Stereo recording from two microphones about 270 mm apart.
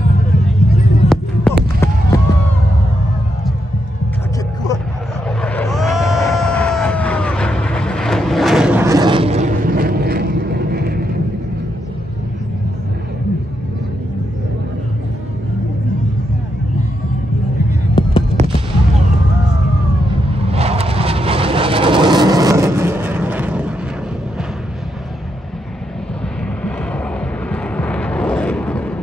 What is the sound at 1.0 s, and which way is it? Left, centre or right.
Music, centre.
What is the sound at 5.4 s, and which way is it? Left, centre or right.
Vehicle, centre.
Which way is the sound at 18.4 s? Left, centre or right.
Right.